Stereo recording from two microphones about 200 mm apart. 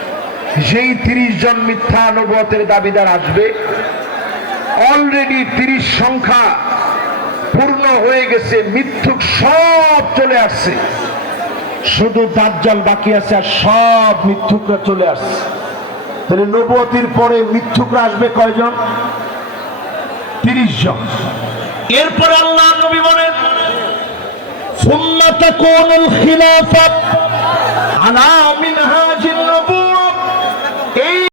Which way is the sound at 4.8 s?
55° right (ahead or behind).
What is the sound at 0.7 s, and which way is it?
A man's voice, 50° right (ahead or behind).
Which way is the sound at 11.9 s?
45° right (ahead or behind).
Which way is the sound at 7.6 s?
55° right (ahead or behind).